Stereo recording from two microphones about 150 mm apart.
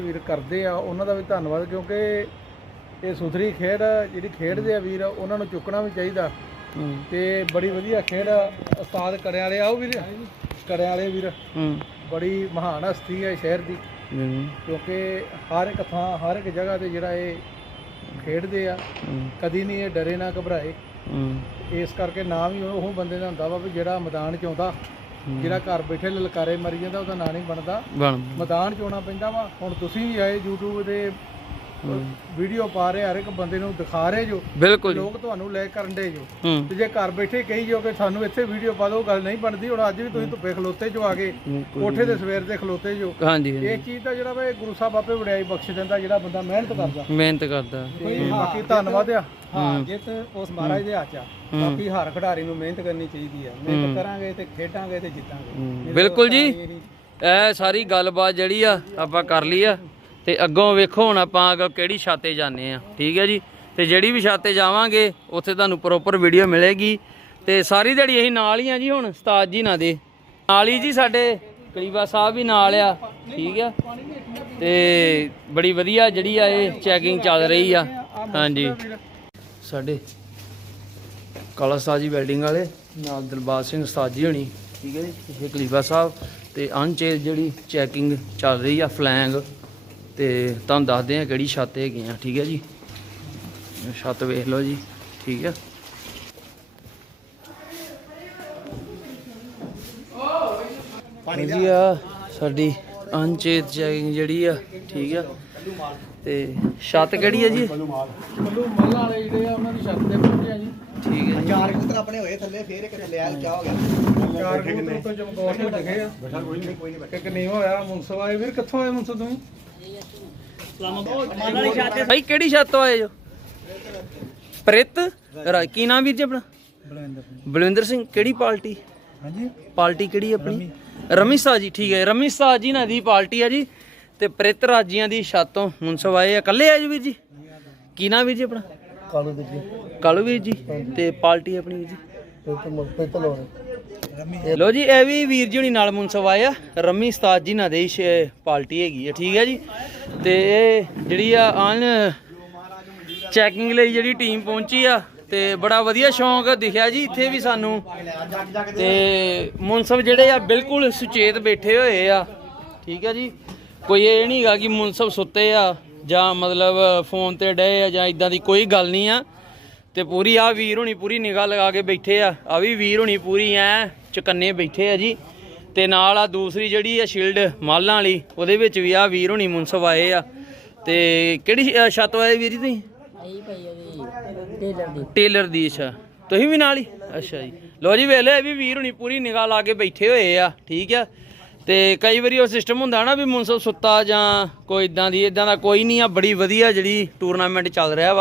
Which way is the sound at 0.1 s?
20° left (ahead or behind).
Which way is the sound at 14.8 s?
15° left (ahead or behind).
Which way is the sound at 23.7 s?
10° left (ahead or behind).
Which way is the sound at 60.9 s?
20° left (ahead or behind).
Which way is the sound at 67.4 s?
15° left (ahead or behind).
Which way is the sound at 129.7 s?
25° left (ahead or behind).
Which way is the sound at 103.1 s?
10° left (ahead or behind).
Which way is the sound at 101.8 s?
5° right (ahead or behind).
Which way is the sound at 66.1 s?
20° left (ahead or behind).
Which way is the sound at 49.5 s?
25° left (ahead or behind).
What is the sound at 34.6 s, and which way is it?
Speech, 30° left (ahead or behind).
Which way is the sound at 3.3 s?
30° left (ahead or behind).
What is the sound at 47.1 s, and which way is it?
A man's voice, 35° left (ahead or behind).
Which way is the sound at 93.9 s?
5° left (ahead or behind).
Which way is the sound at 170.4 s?
10° left (ahead or behind).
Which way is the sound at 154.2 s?
15° left (ahead or behind).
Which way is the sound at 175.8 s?
5° left (ahead or behind).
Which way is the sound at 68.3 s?
5° right (ahead or behind).